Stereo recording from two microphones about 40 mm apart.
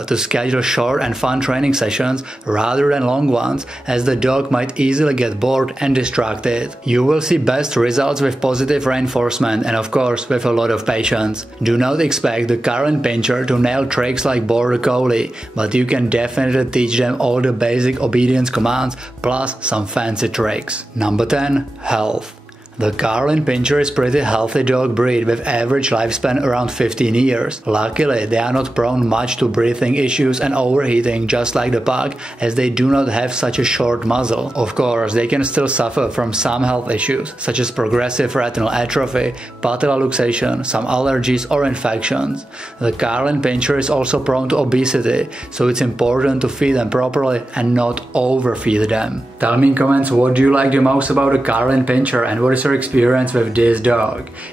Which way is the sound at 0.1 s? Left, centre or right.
Right.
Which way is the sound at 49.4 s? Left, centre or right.
Right.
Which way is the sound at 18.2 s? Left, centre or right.
Right.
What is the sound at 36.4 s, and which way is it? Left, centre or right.
Speech, right.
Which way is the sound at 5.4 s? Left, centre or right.
Centre.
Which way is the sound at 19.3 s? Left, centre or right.
Right.